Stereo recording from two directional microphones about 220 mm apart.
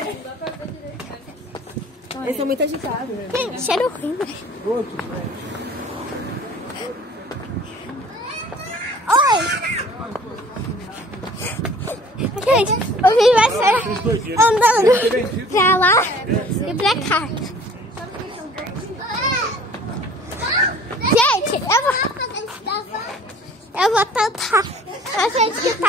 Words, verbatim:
Eles são muito agitados. Hum, cheiro ruim. Oi! Gente, o vídeo vai ser andando pra lá e pra cá. Gente, eu vou, eu vou tentar. A gente que tá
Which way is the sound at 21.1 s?
5° left (ahead or behind).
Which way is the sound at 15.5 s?
10° left (ahead or behind).